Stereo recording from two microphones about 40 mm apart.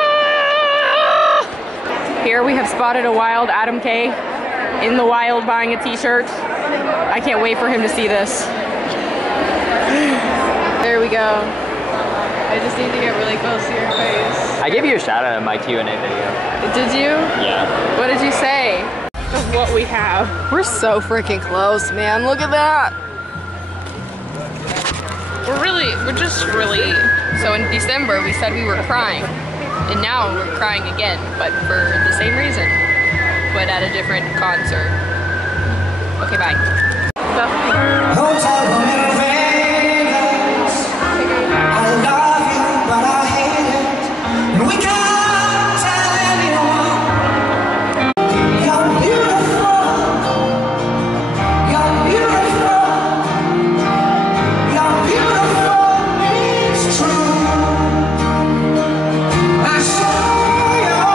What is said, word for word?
Here we have spotted a wild Adam K in the wild buying a t-shirt. I can't wait for him to see this. There we go. I just need to get really close to your face. I gave you a shout out in my Q and A video. Did you? Yeah. What did you say? Of what we have. We're so freaking close, man. Look at that. We're really, we're just really. So in December we said we were crying. And now we're crying again, but for the same reason. But at a different concert. Okay, bye.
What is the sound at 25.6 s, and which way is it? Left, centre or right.
Speech, centre.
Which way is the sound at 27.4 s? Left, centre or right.
Centre.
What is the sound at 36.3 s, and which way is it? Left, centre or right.
Speech, centre.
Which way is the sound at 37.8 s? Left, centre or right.
Left.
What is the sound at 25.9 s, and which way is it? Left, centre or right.
Speech, left.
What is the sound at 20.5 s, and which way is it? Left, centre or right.
Speech, centre.